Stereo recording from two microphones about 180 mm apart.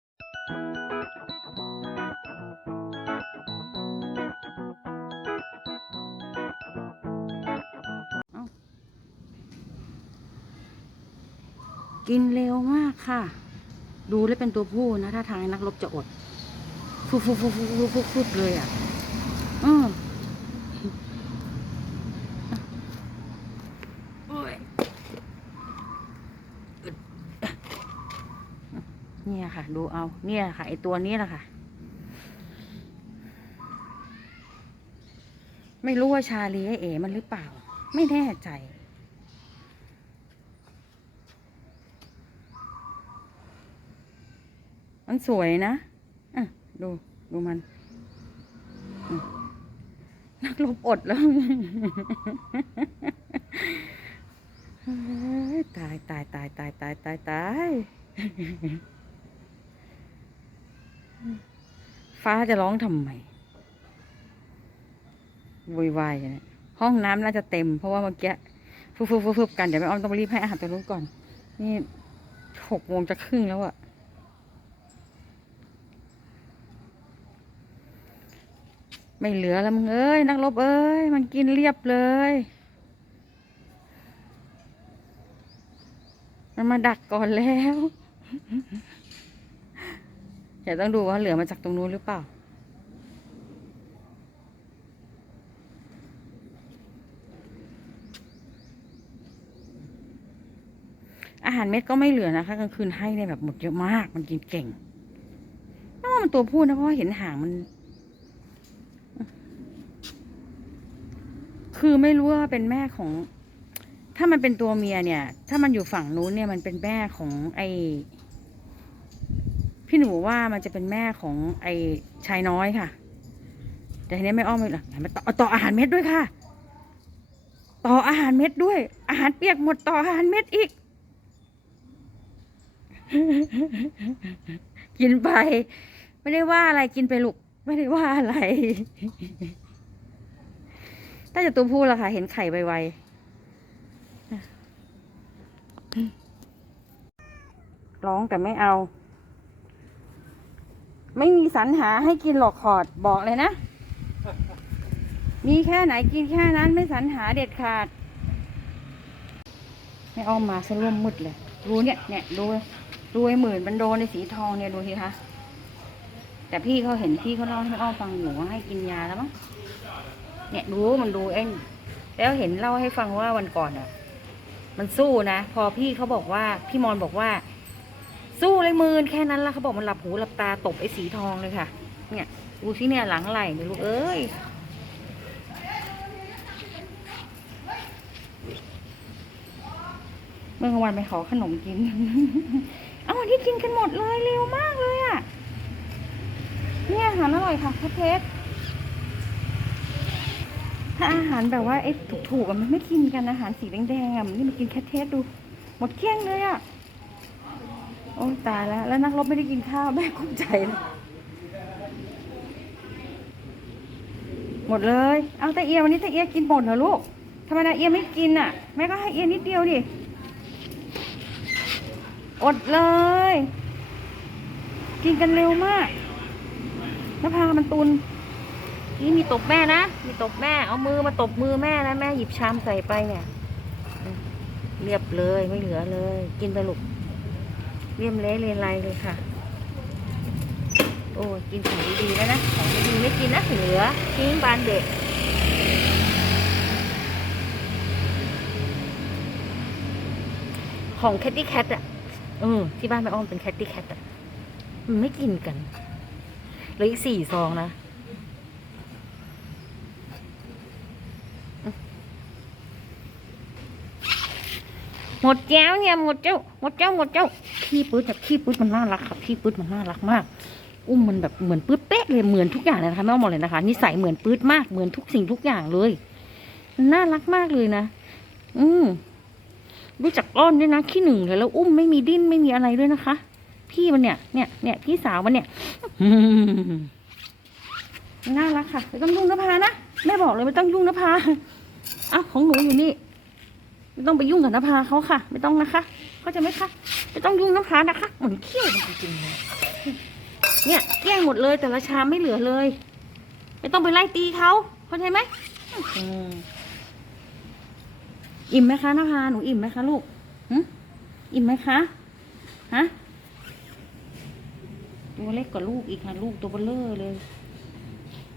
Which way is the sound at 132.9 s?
5° right (ahead or behind).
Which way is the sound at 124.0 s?
5° right (ahead or behind).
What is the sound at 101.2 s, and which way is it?
A woman's voice, 5° right (ahead or behind).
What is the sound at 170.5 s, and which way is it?
Speech, centre (ahead or behind).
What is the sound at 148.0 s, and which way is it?
A woman's voice, 5° right (ahead or behind).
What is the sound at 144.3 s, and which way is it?
A woman's voice, 10° right (ahead or behind).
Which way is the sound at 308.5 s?
Centre (ahead or behind).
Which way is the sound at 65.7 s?
5° right (ahead or behind).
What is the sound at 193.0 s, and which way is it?
Speech, 5° right (ahead or behind).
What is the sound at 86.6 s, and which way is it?
Speech, centre (ahead or behind).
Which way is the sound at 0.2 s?
Centre (ahead or behind).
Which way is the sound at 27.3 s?
5° right (ahead or behind).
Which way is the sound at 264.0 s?
25° left (ahead or behind).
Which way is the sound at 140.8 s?
10° right (ahead or behind).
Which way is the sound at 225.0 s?
10° right (ahead or behind).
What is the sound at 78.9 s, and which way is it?
Speech, centre (ahead or behind).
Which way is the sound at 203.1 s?
5° right (ahead or behind).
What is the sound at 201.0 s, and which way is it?
Speech, 15° right (ahead or behind).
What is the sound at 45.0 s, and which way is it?
A woman's voice, 10° right (ahead or behind).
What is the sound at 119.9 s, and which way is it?
Speech, 5° right (ahead or behind).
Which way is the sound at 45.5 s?
5° right (ahead or behind).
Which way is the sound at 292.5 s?
15° right (ahead or behind).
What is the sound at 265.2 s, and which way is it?
A woman's voice, 10° right (ahead or behind).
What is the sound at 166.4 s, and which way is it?
Speech, 5° right (ahead or behind).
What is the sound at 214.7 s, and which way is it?
A woman's voice, 5° right (ahead or behind).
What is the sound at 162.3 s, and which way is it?
Speech, centre (ahead or behind).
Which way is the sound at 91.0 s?
5° right (ahead or behind).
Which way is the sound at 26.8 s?
5° right (ahead or behind).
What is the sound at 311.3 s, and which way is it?
A woman's voice, centre (ahead or behind).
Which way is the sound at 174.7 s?
Centre (ahead or behind).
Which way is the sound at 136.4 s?
10° right (ahead or behind).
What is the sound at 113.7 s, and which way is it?
Speech, 5° right (ahead or behind).